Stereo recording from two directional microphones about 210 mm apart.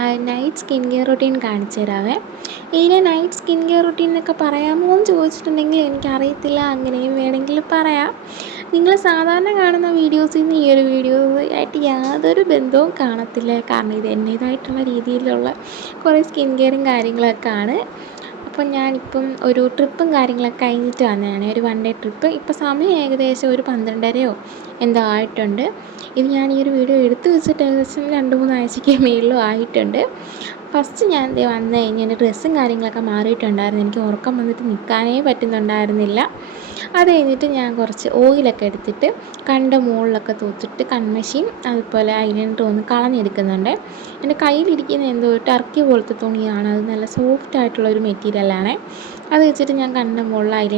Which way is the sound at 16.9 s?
50° right (ahead or behind).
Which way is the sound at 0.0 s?
50° right (ahead or behind).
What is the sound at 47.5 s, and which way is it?
A woman's voice, 55° right (ahead or behind).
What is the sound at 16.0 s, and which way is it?
A woman's voice, 55° right (ahead or behind).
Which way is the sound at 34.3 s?
55° right (ahead or behind).